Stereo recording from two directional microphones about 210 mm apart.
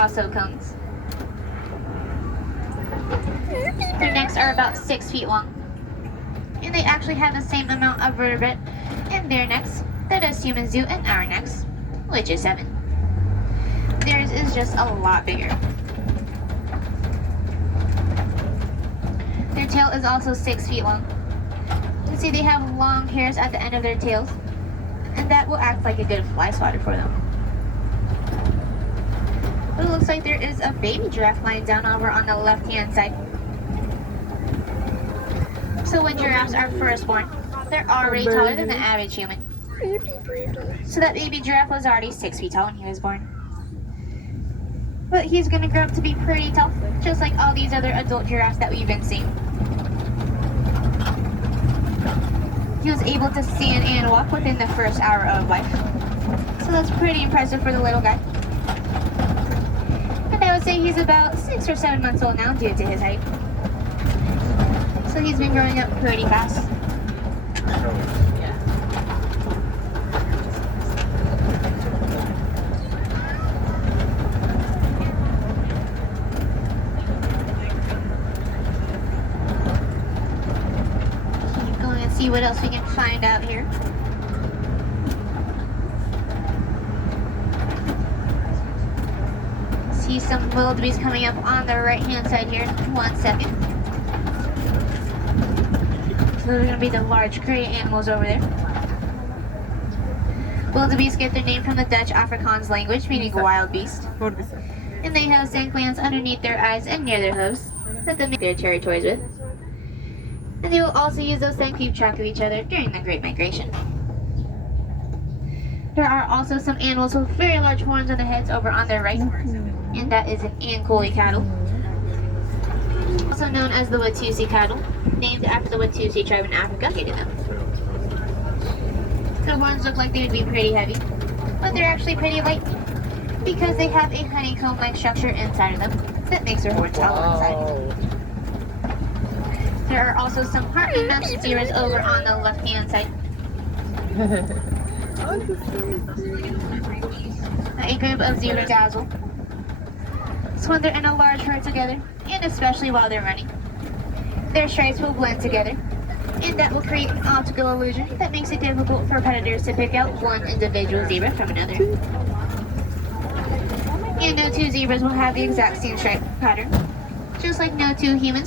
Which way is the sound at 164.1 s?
40° right (ahead or behind).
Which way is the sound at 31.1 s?
35° right (ahead or behind).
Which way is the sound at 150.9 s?
45° right (ahead or behind).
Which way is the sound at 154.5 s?
40° right (ahead or behind).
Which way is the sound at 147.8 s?
40° right (ahead or behind).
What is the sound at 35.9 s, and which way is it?
A woman's voice, 45° right (ahead or behind).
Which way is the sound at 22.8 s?
40° right (ahead or behind).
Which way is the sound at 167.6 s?
45° right (ahead or behind).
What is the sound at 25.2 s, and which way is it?
A woman's voice, 45° right (ahead or behind).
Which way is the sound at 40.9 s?
45° right (ahead or behind).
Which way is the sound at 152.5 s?
40° right (ahead or behind).